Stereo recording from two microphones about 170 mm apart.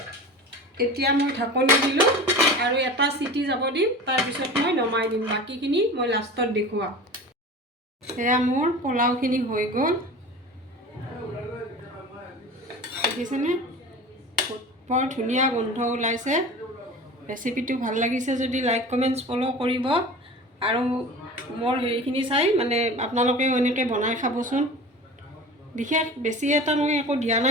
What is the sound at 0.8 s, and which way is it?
Speech, 70° right (ahead or behind).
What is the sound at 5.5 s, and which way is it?
A woman's voice, 90° right.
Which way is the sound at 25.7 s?
50° right (ahead or behind).